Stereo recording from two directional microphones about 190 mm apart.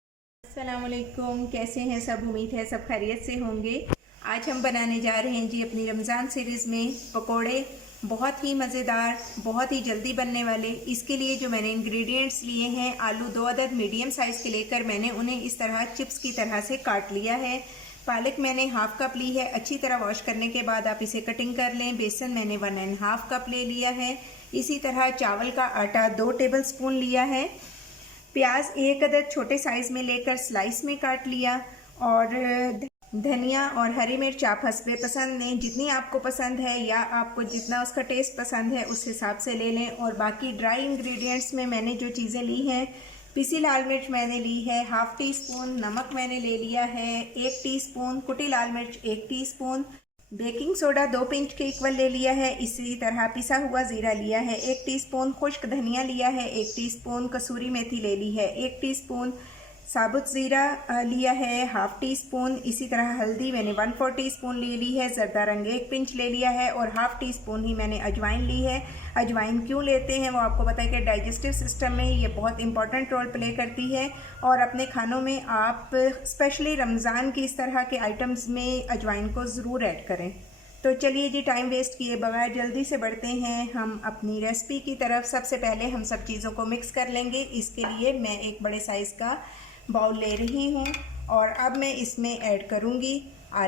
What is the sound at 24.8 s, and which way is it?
A woman's voice, 25° left (ahead or behind).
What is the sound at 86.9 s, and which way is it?
A woman's voice, 30° left (ahead or behind).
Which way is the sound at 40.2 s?
25° left (ahead or behind).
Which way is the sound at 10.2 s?
20° left (ahead or behind).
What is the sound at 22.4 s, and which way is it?
A woman's voice, 25° left (ahead or behind).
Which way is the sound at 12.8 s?
25° left (ahead or behind).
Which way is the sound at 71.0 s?
10° left (ahead or behind).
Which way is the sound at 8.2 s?
20° left (ahead or behind).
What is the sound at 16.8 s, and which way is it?
A woman's voice, 15° left (ahead or behind).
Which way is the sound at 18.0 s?
25° left (ahead or behind).